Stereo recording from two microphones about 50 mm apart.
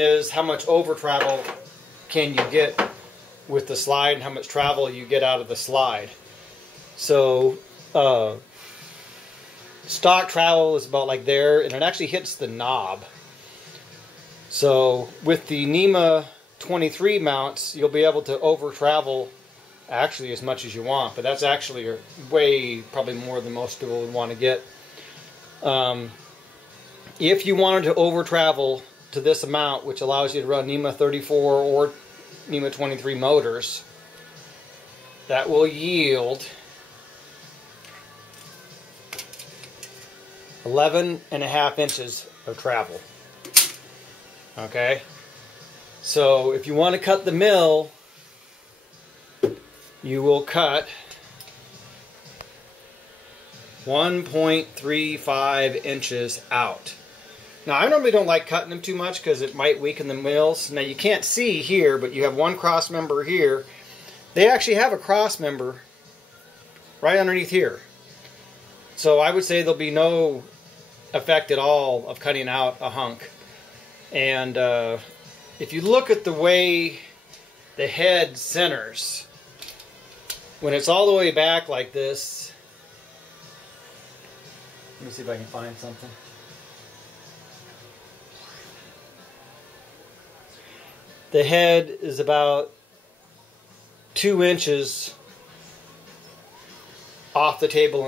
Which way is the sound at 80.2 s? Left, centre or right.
Centre.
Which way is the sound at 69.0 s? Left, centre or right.
Centre.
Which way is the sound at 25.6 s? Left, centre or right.
Centre.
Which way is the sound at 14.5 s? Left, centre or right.
Right.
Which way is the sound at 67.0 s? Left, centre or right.
Centre.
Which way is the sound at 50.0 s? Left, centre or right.
Centre.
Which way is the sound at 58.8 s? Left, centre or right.
Centre.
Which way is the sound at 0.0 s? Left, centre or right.
Centre.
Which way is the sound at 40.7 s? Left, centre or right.
Left.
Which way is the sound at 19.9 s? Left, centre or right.
Centre.